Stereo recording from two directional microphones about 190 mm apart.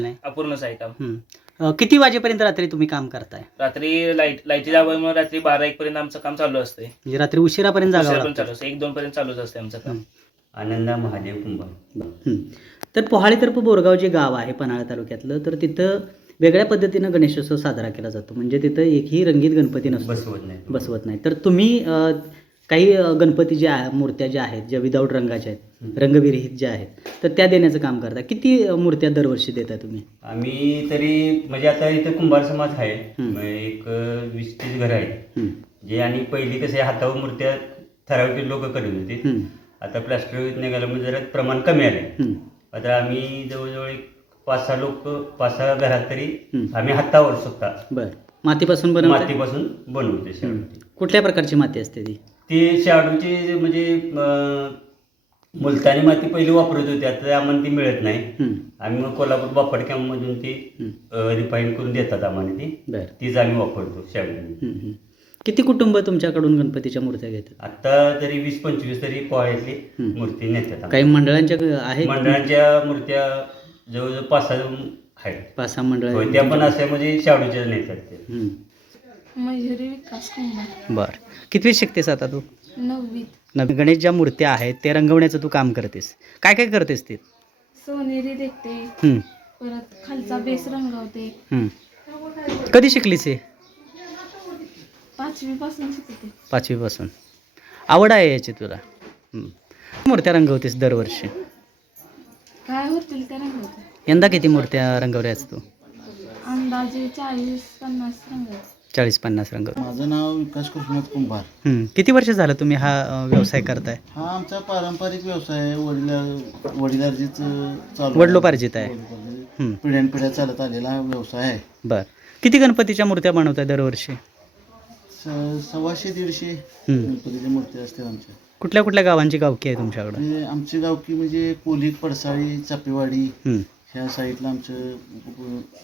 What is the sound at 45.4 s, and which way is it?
A man's voice, 10° right (ahead or behind).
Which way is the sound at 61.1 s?
5° right (ahead or behind).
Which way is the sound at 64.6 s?
Centre (ahead or behind).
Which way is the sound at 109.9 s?
10° left (ahead or behind).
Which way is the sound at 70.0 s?
5° right (ahead or behind).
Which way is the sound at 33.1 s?
5° right (ahead or behind).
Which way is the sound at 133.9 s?
15° left (ahead or behind).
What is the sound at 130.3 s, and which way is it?
Speech, 10° left (ahead or behind).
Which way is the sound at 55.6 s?
5° right (ahead or behind).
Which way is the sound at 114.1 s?
10° left (ahead or behind).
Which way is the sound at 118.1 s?
Centre (ahead or behind).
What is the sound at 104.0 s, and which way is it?
Speech, 5° right (ahead or behind).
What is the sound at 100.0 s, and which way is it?
Speech, centre (ahead or behind).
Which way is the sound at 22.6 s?
Centre (ahead or behind).